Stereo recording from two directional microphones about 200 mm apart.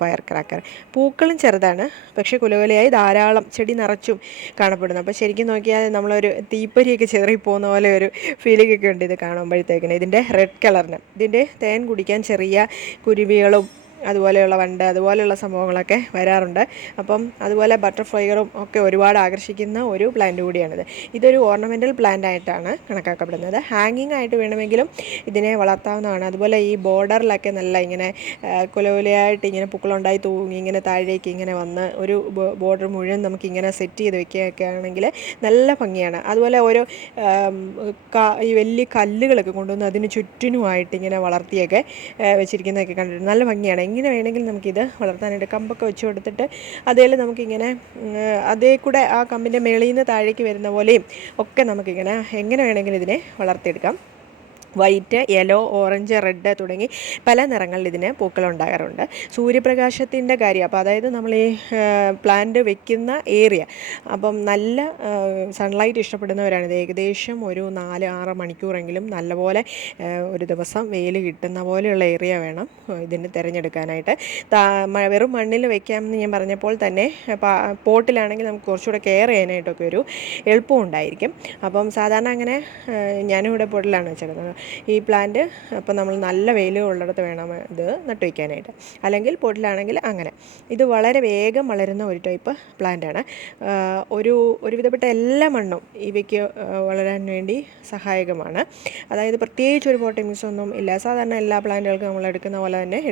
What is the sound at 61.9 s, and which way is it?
Speech, 35° right (ahead or behind).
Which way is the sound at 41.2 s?
35° right (ahead or behind).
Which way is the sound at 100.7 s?
40° right (ahead or behind).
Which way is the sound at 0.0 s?
45° right (ahead or behind).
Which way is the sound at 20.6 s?
40° right (ahead or behind).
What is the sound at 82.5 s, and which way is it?
A woman's voice, 40° right (ahead or behind).